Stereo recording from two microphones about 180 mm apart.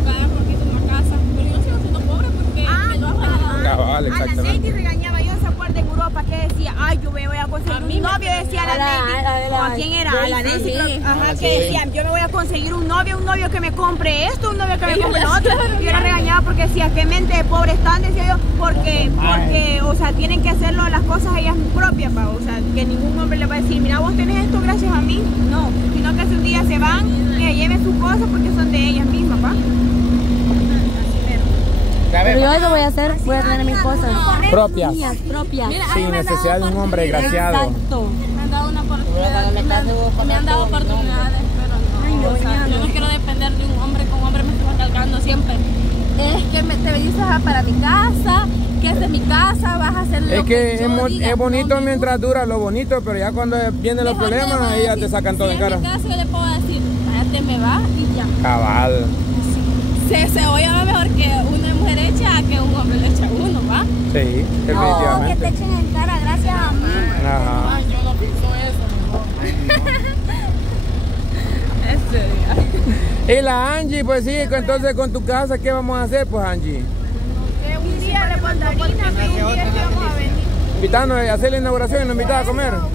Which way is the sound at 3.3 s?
30° left (ahead or behind).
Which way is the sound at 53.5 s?
25° left (ahead or behind).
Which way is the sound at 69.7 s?
90° left.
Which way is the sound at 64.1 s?
15° left (ahead or behind).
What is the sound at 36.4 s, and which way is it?
Speech, 20° left (ahead or behind).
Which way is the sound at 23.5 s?
5° left (ahead or behind).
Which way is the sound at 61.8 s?
30° left (ahead or behind).